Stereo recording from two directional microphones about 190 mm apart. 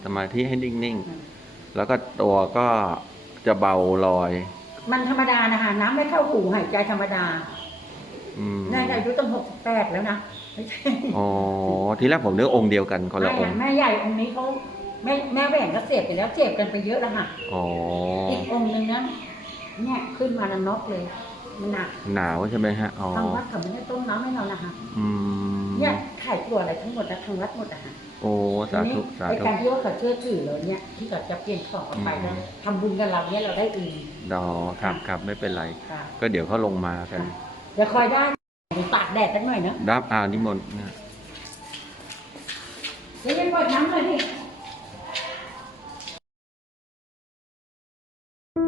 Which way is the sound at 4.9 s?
15° left (ahead or behind).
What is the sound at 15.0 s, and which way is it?
A woman's voice, 15° left (ahead or behind).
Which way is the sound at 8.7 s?
15° left (ahead or behind).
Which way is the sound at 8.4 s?
Centre (ahead or behind).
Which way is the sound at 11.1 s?
Centre (ahead or behind).